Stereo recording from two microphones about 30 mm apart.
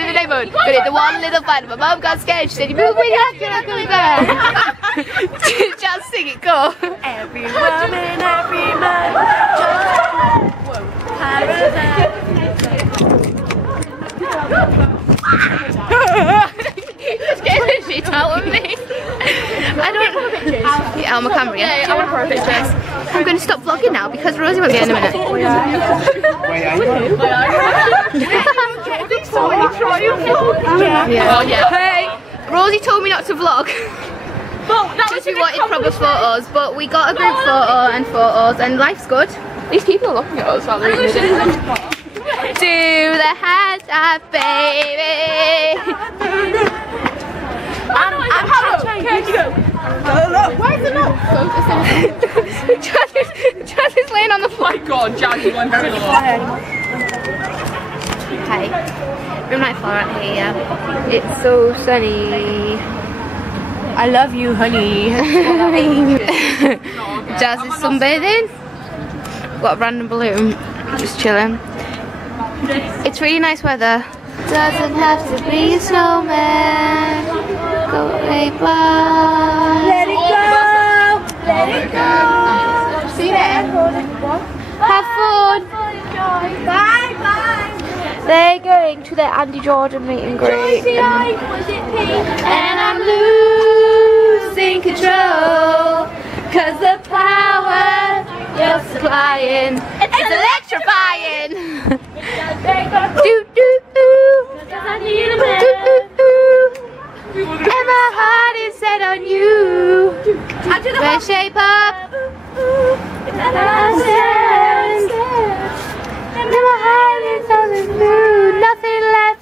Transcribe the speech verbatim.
in the neighborhood. Got into one little fight. My mum got scared. She said, "You move when you're acting like a girl." Just sing it, go. Every woman, every man, just paradise. Just get the shit out of me. I don't know pictures. Yeah, on my camera. Yeah, yeah, I want to put pictures. I'm going to stop vlogging now because Rosie won't be in a minute. Oh, yeah. Yeah. Oh, yeah. Hey, Rosie told me not to vlog. Because we wanted proper photos, but we got a group photo and photos, and life's good. These people are looking at us while they're doing it. Do the hands up, baby. I'm, I'm how to change. Go. Why is it not? Jazz is, Jazz is laying on the floor. Oh my god, Jazz, you went very low. Okay, room night four out here. It's so sunny. I love you, honey. Jazz is sunbathing. Got a random balloon. Just chilling. It's really nice weather. Doesn't have to be a snowman. Go away, bye. Let it go. Let it go. See you there. Have fun. Bye bye. They're going to their Andy Jordan meet and greet. And I'm losing control. Cause the power you're supplying is electrifying. Do do do. And my heart is set on you. The shape up. And my heart is on the moon. Nothing left.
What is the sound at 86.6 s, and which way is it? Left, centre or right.
A child's voice, centre.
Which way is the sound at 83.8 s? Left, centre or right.
Centre.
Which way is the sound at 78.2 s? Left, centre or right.
Right.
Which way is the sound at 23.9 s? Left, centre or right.
Centre.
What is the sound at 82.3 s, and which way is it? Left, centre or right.
Music, centre.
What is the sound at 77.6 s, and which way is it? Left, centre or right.
Chatter, centre.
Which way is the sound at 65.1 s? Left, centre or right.
Right.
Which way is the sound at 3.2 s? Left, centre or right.
Centre.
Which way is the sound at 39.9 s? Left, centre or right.
Centre.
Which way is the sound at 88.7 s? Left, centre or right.
Right.